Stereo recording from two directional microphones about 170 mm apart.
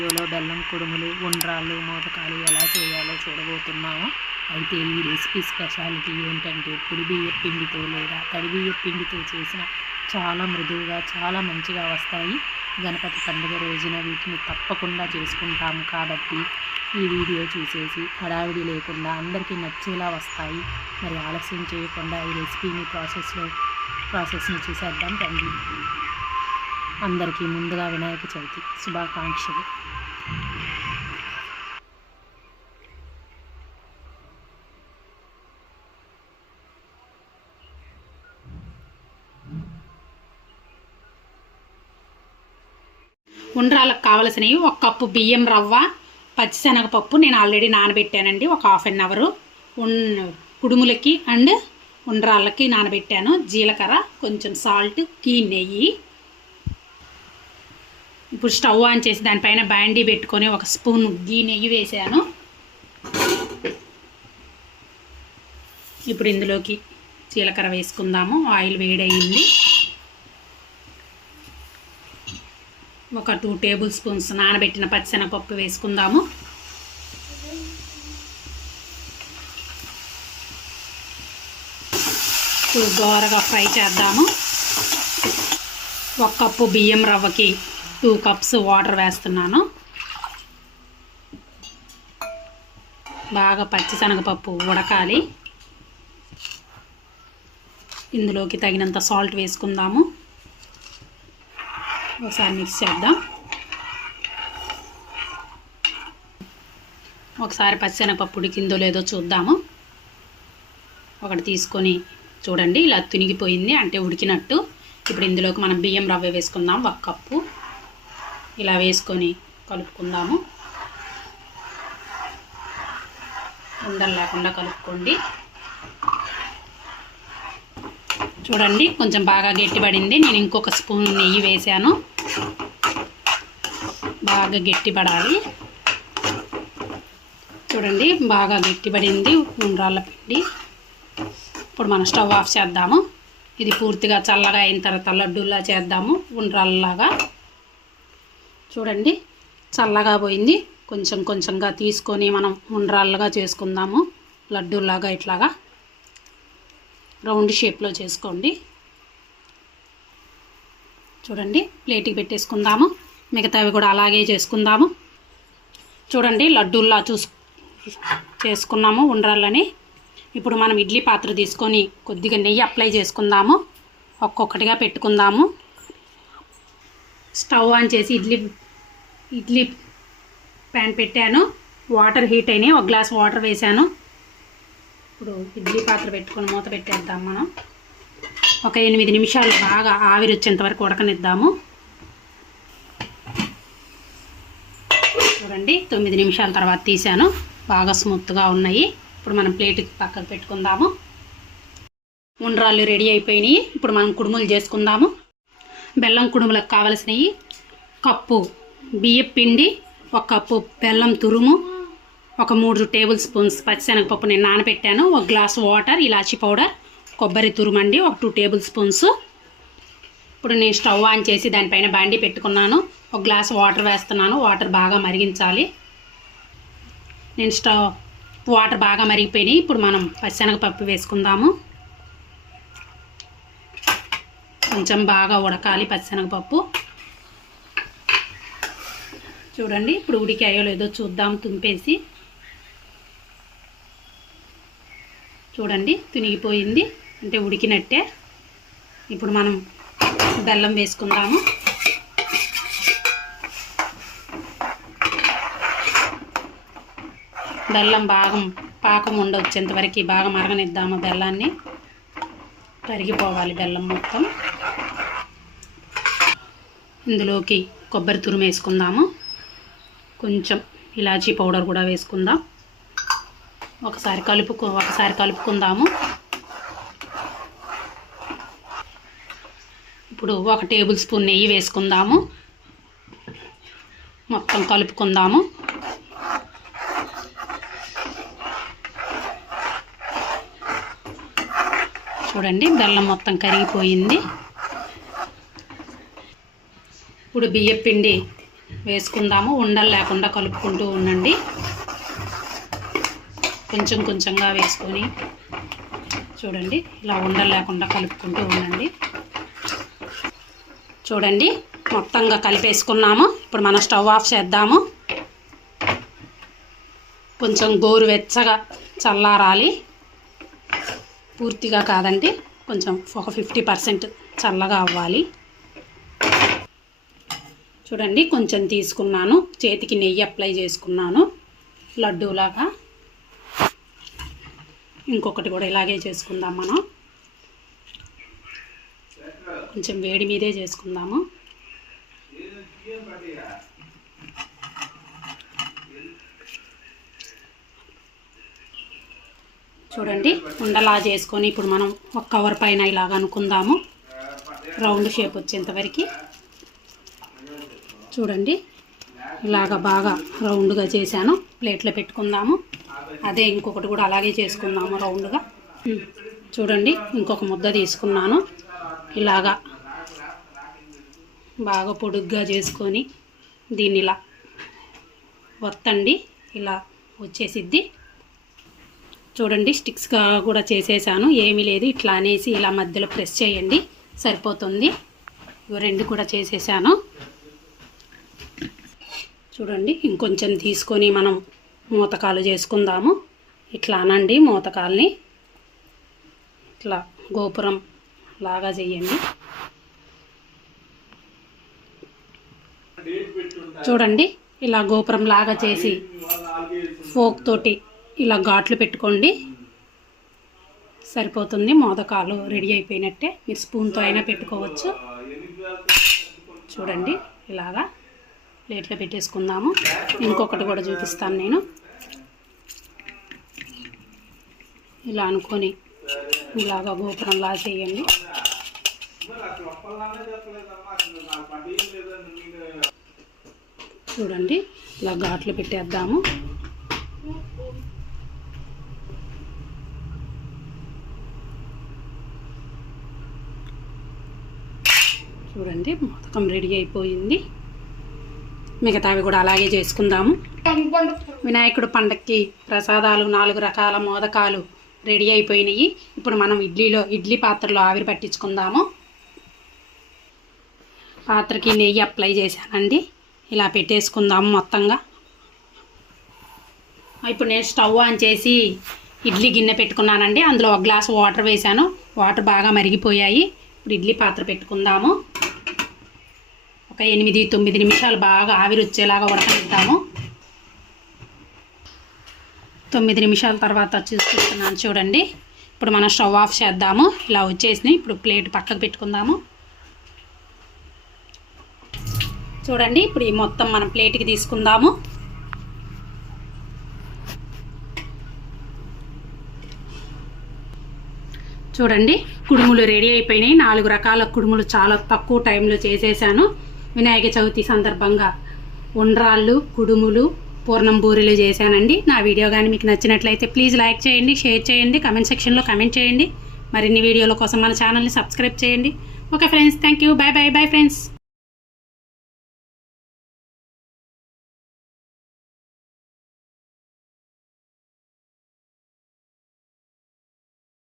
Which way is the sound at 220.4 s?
40° left (ahead or behind).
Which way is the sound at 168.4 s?
30° left (ahead or behind).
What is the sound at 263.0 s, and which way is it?
Speech, 40° left (ahead or behind).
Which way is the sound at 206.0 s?
45° left (ahead or behind).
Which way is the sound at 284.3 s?
35° left (ahead or behind).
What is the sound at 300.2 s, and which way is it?
Speech, 40° left (ahead or behind).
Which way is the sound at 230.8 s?
50° left (ahead or behind).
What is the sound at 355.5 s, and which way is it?
Speech, 35° left (ahead or behind).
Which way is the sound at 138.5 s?
35° left (ahead or behind).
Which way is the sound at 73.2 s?
55° left (ahead or behind).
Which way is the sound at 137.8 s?
40° left (ahead or behind).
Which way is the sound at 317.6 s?
20° left (ahead or behind).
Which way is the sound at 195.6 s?
55° left (ahead or behind).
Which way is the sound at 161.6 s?
30° left (ahead or behind).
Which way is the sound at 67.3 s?
55° left (ahead or behind).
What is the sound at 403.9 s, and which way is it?
A woman's voice, 30° left (ahead or behind).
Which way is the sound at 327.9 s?
35° left (ahead or behind).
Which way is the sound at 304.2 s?
40° left (ahead or behind).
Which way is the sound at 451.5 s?
20° left (ahead or behind).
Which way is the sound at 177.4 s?
55° left (ahead or behind).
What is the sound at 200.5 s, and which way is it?
Speech, 45° left (ahead or behind).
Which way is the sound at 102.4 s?
35° left (ahead or behind).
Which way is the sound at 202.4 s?
25° left (ahead or behind).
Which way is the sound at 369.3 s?
30° left (ahead or behind).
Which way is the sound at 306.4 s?
45° left (ahead or behind).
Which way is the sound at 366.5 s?
35° left (ahead or behind).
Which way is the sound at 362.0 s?
35° left (ahead or behind).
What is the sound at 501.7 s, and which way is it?
A woman's voice, 75° left (ahead or behind).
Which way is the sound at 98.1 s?
40° left (ahead or behind).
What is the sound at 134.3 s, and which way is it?
A woman's voice, 35° left (ahead or behind).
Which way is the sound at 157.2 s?
25° left (ahead or behind).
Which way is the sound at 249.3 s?
55° left (ahead or behind).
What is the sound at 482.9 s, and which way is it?
Speech, 45° left (ahead or behind).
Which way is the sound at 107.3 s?
25° left (ahead or behind).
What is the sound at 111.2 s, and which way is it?
A woman's voice, 30° left (ahead or behind).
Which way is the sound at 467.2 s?
45° left (ahead or behind).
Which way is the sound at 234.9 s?
50° left (ahead or behind).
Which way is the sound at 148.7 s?
30° left (ahead or behind).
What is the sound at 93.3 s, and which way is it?
Speech, 45° left (ahead or behind).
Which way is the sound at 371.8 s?
40° left (ahead or behind).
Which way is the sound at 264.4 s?
10° right (ahead or behind).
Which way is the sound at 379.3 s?
35° left (ahead or behind).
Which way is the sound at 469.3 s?
35° left (ahead or behind).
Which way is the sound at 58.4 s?
40° left (ahead or behind).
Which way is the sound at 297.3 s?
50° left (ahead or behind).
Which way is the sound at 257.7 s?
45° left (ahead or behind).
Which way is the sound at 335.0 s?
40° left (ahead or behind).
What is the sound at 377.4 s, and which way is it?
A woman's voice, 35° left (ahead or behind).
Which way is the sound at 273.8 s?
35° left (ahead or behind).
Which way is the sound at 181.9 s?
40° left (ahead or behind).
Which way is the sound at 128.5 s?
40° left (ahead or behind).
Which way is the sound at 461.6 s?
25° left (ahead or behind).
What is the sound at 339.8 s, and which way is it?
Speech, 35° left (ahead or behind).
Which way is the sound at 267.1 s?
45° left (ahead or behind).